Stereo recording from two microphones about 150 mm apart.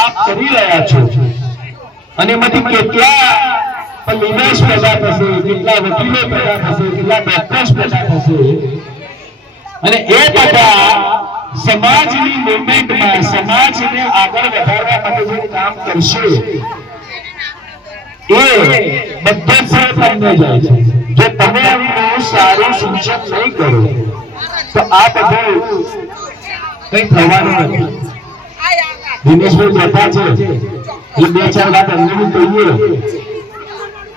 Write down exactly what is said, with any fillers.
આપ કરી રહ્યા છો અને એમાંથી કેટલા નિવેશ પેદા થશે, કેટલા વકીલો પેદા થશે, કેટલા ડોક્ટર્સ પેદા થશે અને એ બધા સમાજની મુવમેન્ટમાં સમાજને આગળ વધારવા માટે જે કામ કરશે એ બધે ફળ તમને જાય છે. જો તમે એમનું સારું સૂચન નહીં કરો તો આ બધું કઈ થવાનું નથી. દિનેશભાઈ કહેતા છે એ બે ચાર વાત અમને કહીએ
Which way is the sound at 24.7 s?
20° right (ahead or behind).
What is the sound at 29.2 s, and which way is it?
A man's voice, 25° right (ahead or behind).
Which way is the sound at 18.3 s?
25° right (ahead or behind).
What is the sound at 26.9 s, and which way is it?
A man's voice, 25° right (ahead or behind).